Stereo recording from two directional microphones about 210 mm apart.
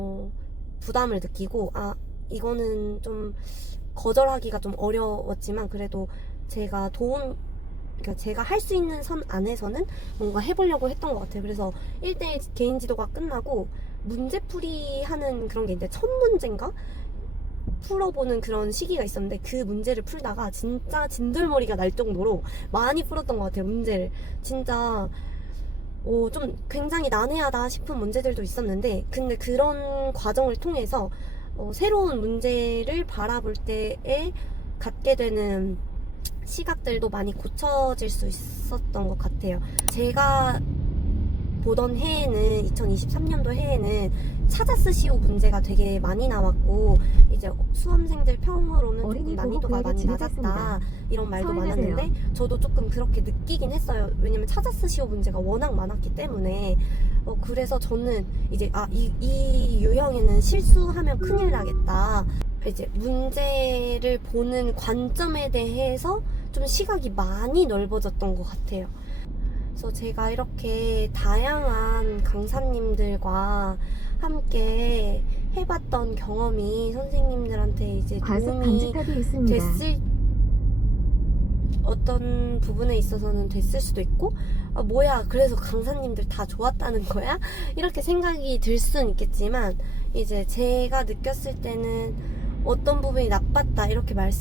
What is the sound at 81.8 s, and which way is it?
A woman's voice, 15° right (ahead or behind).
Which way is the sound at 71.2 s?
15° right (ahead or behind).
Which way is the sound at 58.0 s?
15° right (ahead or behind).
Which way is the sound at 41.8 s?
15° right (ahead or behind).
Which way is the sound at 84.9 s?
15° right (ahead or behind).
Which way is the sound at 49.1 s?
15° right (ahead or behind).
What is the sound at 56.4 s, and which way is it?
Speech, 15° right (ahead or behind).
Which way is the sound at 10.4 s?
25° right (ahead or behind).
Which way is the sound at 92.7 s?
15° right (ahead or behind).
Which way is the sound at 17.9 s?
15° right (ahead or behind).